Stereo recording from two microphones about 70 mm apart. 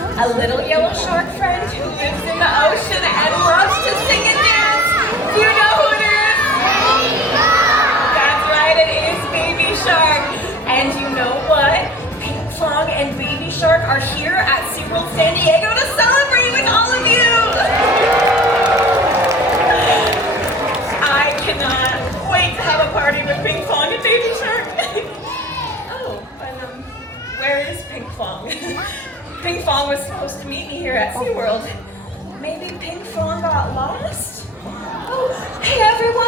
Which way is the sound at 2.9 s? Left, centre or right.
Left.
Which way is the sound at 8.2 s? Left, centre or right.
Left.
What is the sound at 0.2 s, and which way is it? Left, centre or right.
Speech, left.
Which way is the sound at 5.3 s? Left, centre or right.
Left.